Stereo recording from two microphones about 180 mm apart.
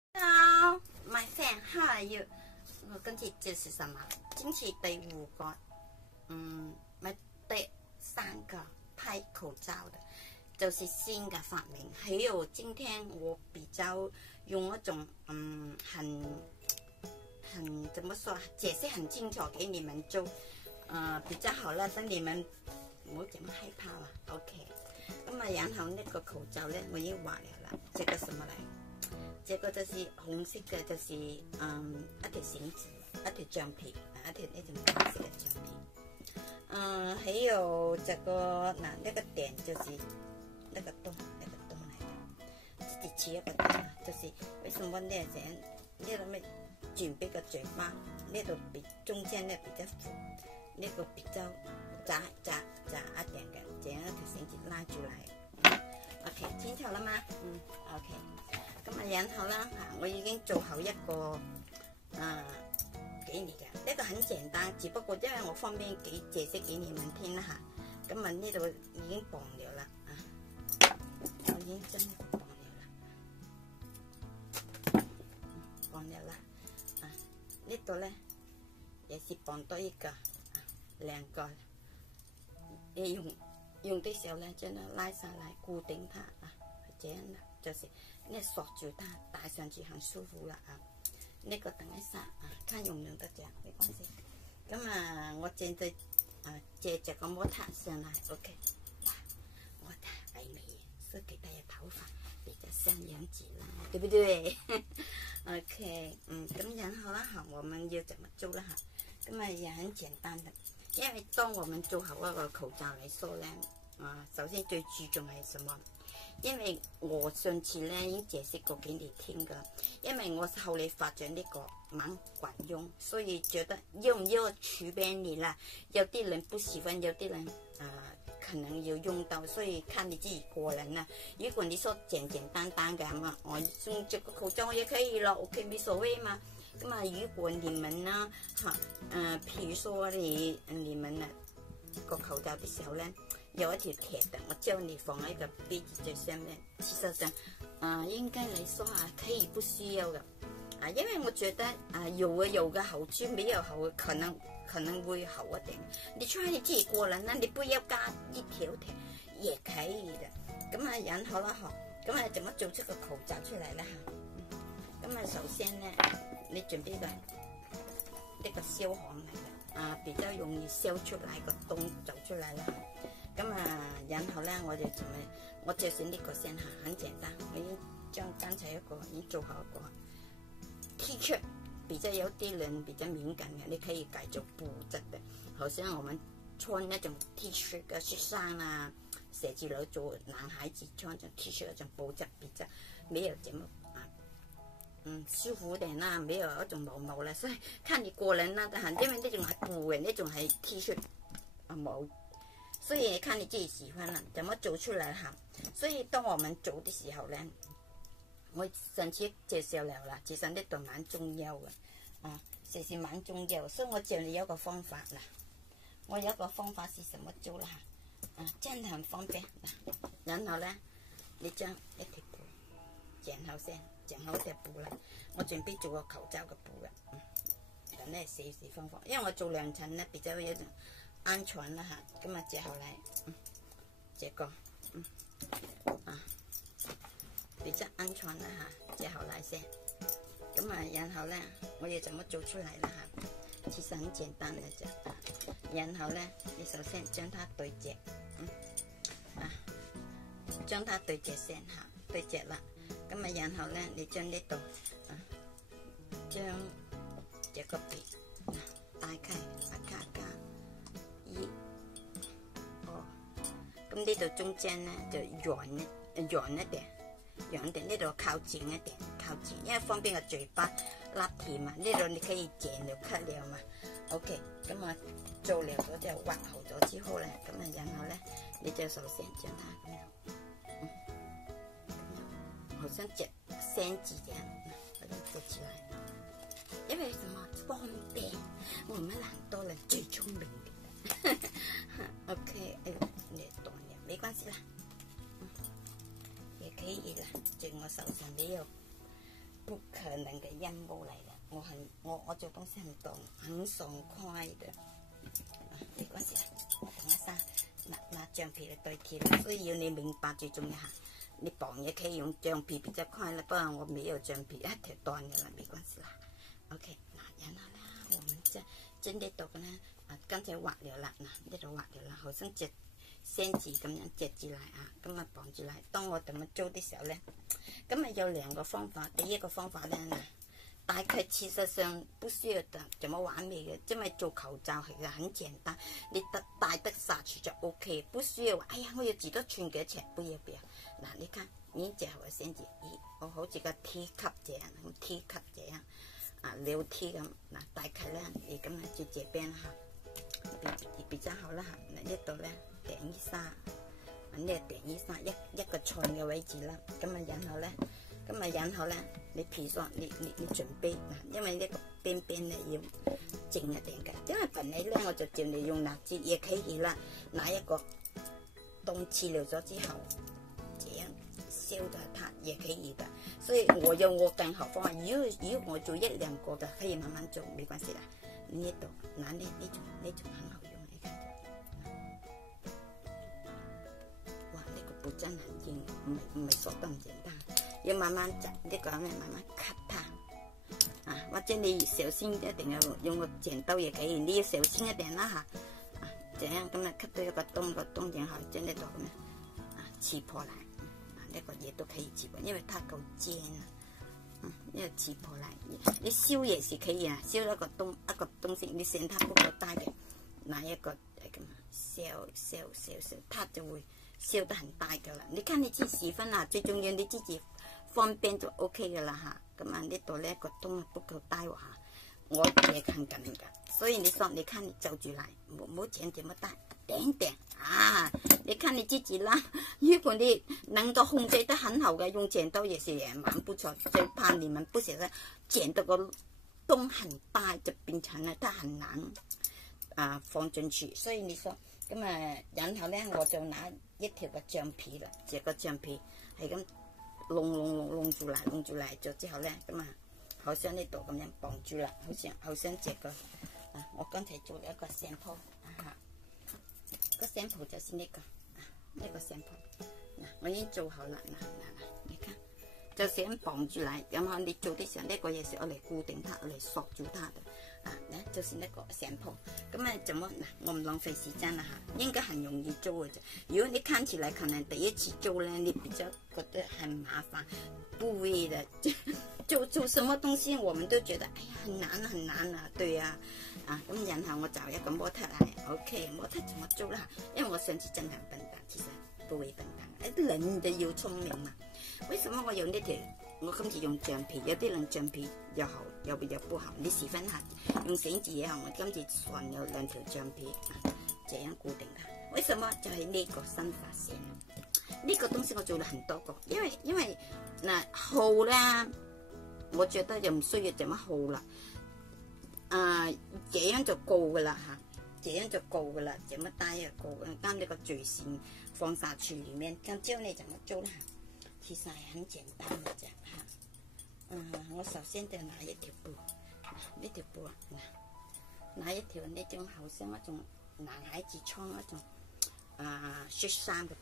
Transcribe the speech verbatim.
Hello, my friend, how are you? 我跟你解释什么？今天第五个，嗯，咪第三个拍口罩的，就是新的发明。还有今天我比较用一种嗯很很怎么说，解释很清楚给你们就呃比较好啦，等你们唔好咁害怕嘛。OK， 咁啊，然後呢個口罩咧，我已經畫了啦。這個什麼嚟？這個就是紅色嘅，就是嗯一條繩子，一條橡皮，一條呢種白色嘅橡皮。嗯，還有這個嗱，那個點就是那個洞，那個洞嚟嘅，自己切一個洞啊。就是為什麼呢？這呢度咩準備個嘴巴，呢度比中間呢比較闊，呢個比較窄窄窄一點嘅，這樣一條繩子拉住嚟。OK， 清楚啦嘛？嗯 ，OK。咁啊，然後啦嚇，我已經做好一個啊給你嘅，呢、這個很簡單，只不過因為我方便給解釋給你們聽啦嚇。咁啊呢度已經綁了啦啊，我已經將綁了啦，綁了啦啊，呢度咧也是綁多一個啊，兩個，你用用的時候咧，將它拉下來固定它啊，這樣啦，就是那鎖住它，戴上去很舒服啦啊！呢、這個等一下啊，看用唔用得着，沒關係。咁啊，我現在啊借這個摩擦上來 ，OK， 哇，摩擦唯美，是給大家頭髮比較像樣子啦，對不對？OK， 嗯，咁然後啦嚇，我們要怎麼做啦嚇？咁啊也很簡單的，因為當我們做好一個口罩嚟說咧，啊，首先最注重係什麼？因為我上次咧已經解釋過給你聽㗎，因為我後嚟發現呢個蠻管用，所以覺得要唔要隨便你啦。有啲人不喜歡，有啲人啊、呃、可能要用到，所以看你自己個人啦。如果你說簡簡單單嘅嘛，我用這個口罩也可以咯 ，OK 冇所謂嘛。咁啊，如果你們呢嚇，呃，譬如說你你們啊個口罩的時候咧，有一條鐵的，我叫你放喺個鼻子最上面。事實上，啊、呃，應該嚟說啊，可以不需要的啊，因為我覺得啊，有嘅有嘅好處，沒有好嘅可能可能會好一點。你穿你自己個人啦，你不要加一條鐵也可以的。咁啊，然後啦嗬，咁啊，怎麼做出個口罩出嚟咧嚇？咁啊，首先咧，你準備個呢個燒焊嚟嘅，啊，比較容易燒出嚟個洞走出嚟啦。咁啊，然後咧，我就做咩？我就選呢個先嚇，很簡單。我已經將剛才一個已經做好一個 T 恤，比較有啲人比較敏感嘅，你可以改做布質嘅。好像我們穿那種 T 恤嘅恤衫啊，寫字樓做男孩子穿種 T 恤嗰種布質比較沒有這麼啊，嗯，舒服點啦，沒有一種毛毛啦，所以看你個人啦，但係因為呢種係布嘅，呢種係 T 恤啊毛。所以看你自己喜歡啦，怎麼做出來哈？所以當我們做的時候咧，我上次介紹了啦，其實呢度蠻重要嘅，啊，其實蠻重要，所以我教你有個方法啦。我有一個方法是什麼做啦？啊，真係很方便。然後咧，你將一條布，然後先，然後條布啦，我準備做個口罩嘅布嘅，嗯，咁咧試試方法，因為我做兩層咧比較有種安全啦嚇，咁啊接後嚟，嗯，這個，嗯，啊，比較安全啦嚇，接後嚟先，咁啊然後咧，我要怎麼做出嚟啦嚇？其實很簡單嘅啫，然後咧，你首先將它對折，嗯，啊，將它對折先嚇，對折啦，咁啊然後咧，你將呢度，啊，將這個皮打開，啊卡卡。哦，咁呢度中間咧就軟一軟一點，軟一點呢度靠近一點，靠近，因為方便個嘴巴拉甜嘛。呢度你可以剪了 cut 了嘛。OK， 咁啊做了咗就畫好咗之後咧，咁啊然後咧你就首先將它咁樣 好像折三级这样，把它折起来。因为什么方便？我们懒惰人最聪明的。OK， 哎呦，你断了，没关系啦，嗯，也可以啦。在我手上没有不可能嘅任務嚟啦。我很我我做東西很爽很爽快的，啊，沒關係啦。我等一下拿拿橡皮嚟對貼，所以要你明白最重要嚇。你綁也可以用橡皮比較快啦，不然我沒有橡皮一條斷嘅啦，沒關係啦。OK， 嗱，然後咧，我們即整呢度咧，啊，剛才畫了啦，嗱，呢度畫了啦，好像折線字咁樣折住嚟啊，咁啊綁住嚟。當我咁樣做的時候咧，咁啊有兩個方法。第一個方法咧嗱，大概事實上不需要怎麼玩味嘅，因為做口罩其實很簡單，你得戴得下去就 OK， 不需要話，哎呀，我要幾多寸幾多尺，不要不要。嗱，你看已經折好嘅線字，咦，我好似個 T 級這樣，咁 T 級這樣。啊，六 T 咁嗱，大概咧，你咁樣就這邊嚇，比比較好啦嚇。嗱呢度咧頂一沙，呢個頂一沙一一個寸嘅位置啦。咁啊，然後咧，咁啊，然後咧，你譬如說你你你準備嗱，因為呢個邊邊咧要正一點嘅，因為本嚟咧我就叫你用蠟紙也可以啦。拿一個凍治療咗之後，這樣燒咗它也可以的。所以我有我更好方法，如果如果我做一兩個嘅，可以慢慢做，沒關係啦。呢度嗱呢呢種呢種很好用，你看到？哇！呢、這個布真難用，唔係唔係說得咁簡單，要慢慢執呢、這個咩慢慢 cut 它啊，或者你小心一定要用個剪刀也可以，你要小心一點啦嚇。啊，這樣咁啊 cut 到一個洞個洞然後將呢度咁樣啊刺破嚟。呢個嘢都可以切破，因為它夠尖啊。嗯，呢個切破嚟，你燒也是可以啊，燒一個東一個東西，你嫌它不夠大嘅，拿一個係咁燒燒燒燒，它就會燒得很大噶啦。你看你自己分啊，最重要你自己方便就 OK 噶啦嚇。咁啊呢度咧個洞不夠大喎嚇，我也看緊㗎，所以你說你看你就住嚟，冇冇剪這麼大。點點啊！你看你自己啦。如果你能夠控制得很好嘅，用剪刀也是也蠻不錯。最怕你們不曉得剪到個洞很大，就變成了它很難啊放進去。所以你說咁啊，然後咧我就拿一條個橡皮啦，這個橡皮係咁弄弄弄弄住嚟，弄住嚟咗之後咧，咁啊，好像呢度咁樣綁住啦，好像好像這個啊，我剛才做了一個 sample 啊。個 sample 就是呢、這個，呢、這個 sample 嗱，我已經做好啦，嗱嗱嗱，你看，就想綁住嚟，咁啊，你做啲時候呢個嘢是我嚟固定它，我嚟鎖住它嘅，啊，呢就是呢個 sample， 咁啊，怎麼嗱，我唔浪費時間啦嚇，應該很容易做嘅啫。如果你看起來可能第一次做咧，你比較覺得很麻煩，不會的，做做什麼東西我們都覺得，哎呀，很難很難啊，對啊。啊，咁然後我找一個模特嚟 ，OK， 模特怎麼做啦？因為我上次真係笨蛋，其實不會笨蛋，啲人就要聰明嘛。為什麼我用呢條？我今次用橡皮，有啲人橡皮又好，又又不好。你試分下，用繩子也好，我今次換有兩條橡皮，啊，這樣固定它。為什麼？就係呢個新發現。呢、這個東西我做了很多個，因為因為嗱號咧，我覺得就唔需要這麼號啦。啊，這樣就夠噶啦嚇，這樣就夠噶啦，這麼大就夠。將呢個錐線放下去裡面，咁之後你怎麼做啦？其實係很簡單嘅啫嚇。嗯，我首先就拿一條布，呢條布啊，嗱，拿一條呢種好像一種男孩子穿一種啊恤衫嘅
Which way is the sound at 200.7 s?
20° right (ahead or behind).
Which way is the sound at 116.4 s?
30° right (ahead or behind).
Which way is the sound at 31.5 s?
Centre (ahead or behind).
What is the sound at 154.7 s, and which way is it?
Speech, 30° right (ahead or behind).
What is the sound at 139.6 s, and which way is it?
Speech, 30° right (ahead or behind).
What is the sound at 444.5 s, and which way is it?
Speech, 30° right (ahead or behind).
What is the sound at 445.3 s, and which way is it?
Speech, 10° right (ahead or behind).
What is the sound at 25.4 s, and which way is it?
Speech, 30° right (ahead or behind).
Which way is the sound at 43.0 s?
10° right (ahead or behind).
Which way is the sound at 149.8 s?
25° right (ahead or behind).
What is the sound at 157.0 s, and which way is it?
Speech, 30° right (ahead or behind).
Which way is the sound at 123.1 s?
35° right (ahead or behind).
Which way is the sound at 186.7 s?
30° right (ahead or behind).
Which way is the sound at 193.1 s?
30° right (ahead or behind).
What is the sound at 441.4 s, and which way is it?
Speech, 25° right (ahead or behind).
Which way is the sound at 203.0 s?
30° right (ahead or behind).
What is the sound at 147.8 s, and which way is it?
Speech, 30° right (ahead or behind).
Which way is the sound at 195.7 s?
25° right (ahead or behind).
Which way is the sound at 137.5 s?
30° right (ahead or behind).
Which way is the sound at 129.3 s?
30° right (ahead or behind).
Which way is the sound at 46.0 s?
Centre (ahead or behind).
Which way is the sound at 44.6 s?
35° right (ahead or behind).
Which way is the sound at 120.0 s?
25° right (ahead or behind).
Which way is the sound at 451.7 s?
25° right (ahead or behind).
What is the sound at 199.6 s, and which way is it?
Speech, centre (ahead or behind).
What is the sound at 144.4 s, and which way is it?
Speech, 25° right (ahead or behind).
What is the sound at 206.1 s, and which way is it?
Speech, 15° right (ahead or behind).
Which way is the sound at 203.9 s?
10° right (ahead or behind).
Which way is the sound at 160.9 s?
30° right (ahead or behind).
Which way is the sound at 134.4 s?
25° right (ahead or behind).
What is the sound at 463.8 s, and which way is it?
Speech, 15° right (ahead or behind).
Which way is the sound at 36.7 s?
35° right (ahead or behind).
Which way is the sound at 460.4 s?
5° right (ahead or behind).